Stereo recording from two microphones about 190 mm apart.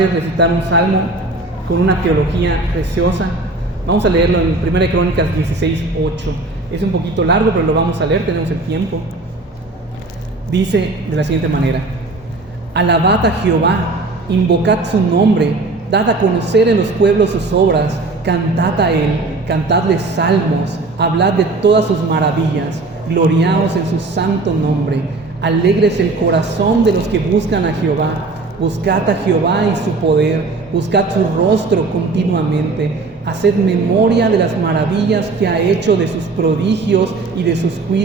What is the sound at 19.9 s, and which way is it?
A man's voice, 65° right (ahead or behind).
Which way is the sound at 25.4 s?
65° right (ahead or behind).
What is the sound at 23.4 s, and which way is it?
A man's voice, 65° right (ahead or behind).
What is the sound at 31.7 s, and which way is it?
A man's voice, 65° right (ahead or behind).